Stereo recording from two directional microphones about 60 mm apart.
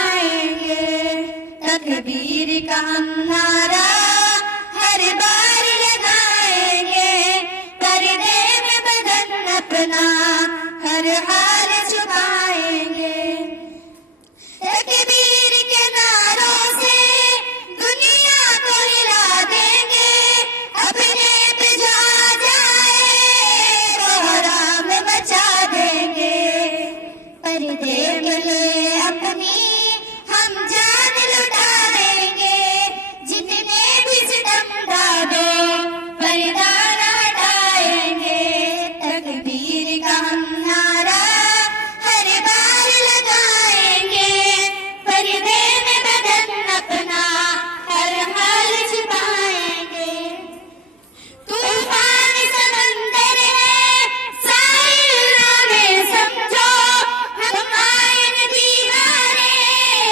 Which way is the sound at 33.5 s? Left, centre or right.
Left.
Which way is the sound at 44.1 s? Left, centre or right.
Centre.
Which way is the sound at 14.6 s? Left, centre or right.
Left.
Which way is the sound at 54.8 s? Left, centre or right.
Centre.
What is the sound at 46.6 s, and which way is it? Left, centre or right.
Music, centre.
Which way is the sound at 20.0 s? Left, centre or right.
Left.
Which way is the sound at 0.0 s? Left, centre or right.
Left.